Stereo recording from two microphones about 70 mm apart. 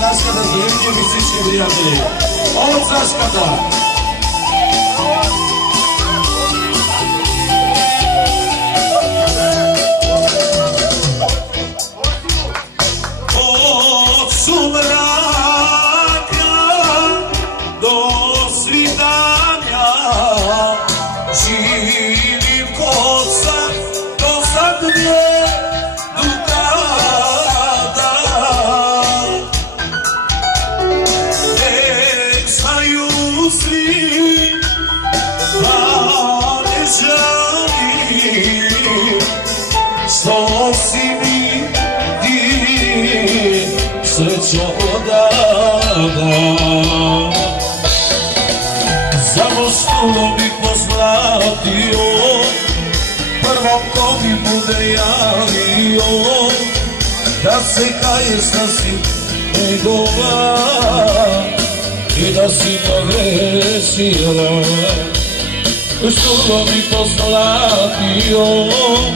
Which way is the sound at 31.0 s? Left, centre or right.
Left.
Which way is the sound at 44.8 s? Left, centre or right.
Centre.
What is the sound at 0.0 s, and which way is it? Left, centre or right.
Speech, left.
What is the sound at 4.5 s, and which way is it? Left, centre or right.
Music, left.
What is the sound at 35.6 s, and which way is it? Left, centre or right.
Music, left.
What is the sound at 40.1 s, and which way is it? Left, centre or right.
Music, left.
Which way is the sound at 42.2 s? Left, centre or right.
Left.